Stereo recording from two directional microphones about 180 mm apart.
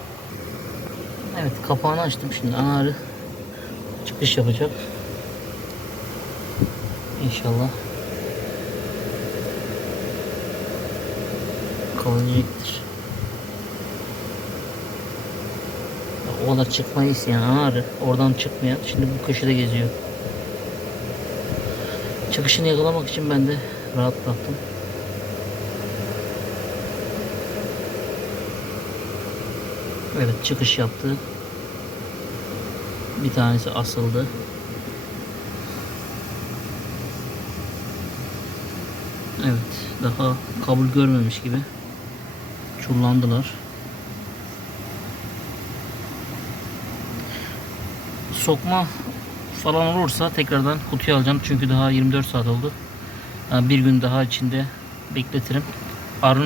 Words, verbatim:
Evet, kapağını açtım. Şimdi Anarı çıkış yapacak. İnşallah. Kalacaktır. O da çıkmayı isteyen Anarı. Oradan çıkmayan. Şimdi bu köşede geziyor. Çıkışını yakalamak için ben de rahat bıraktım. Evet, çıkış yaptı. Bir tanesi asıldı. Evet, daha kabul görmemiş gibi çullandılar. Sokma falan olursa tekrardan kutuya alacağım. Çünkü daha yirmi dört saat oldu. Yani bir gün daha içinde bekletirim. Arın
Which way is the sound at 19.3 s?
5° left (ahead or behind).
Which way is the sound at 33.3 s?
Centre (ahead or behind).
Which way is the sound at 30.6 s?
5° left (ahead or behind).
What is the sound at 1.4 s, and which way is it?
Speech, 15° left (ahead or behind).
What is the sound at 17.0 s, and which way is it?
Speech, 15° left (ahead or behind).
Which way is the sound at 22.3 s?
10° left (ahead or behind).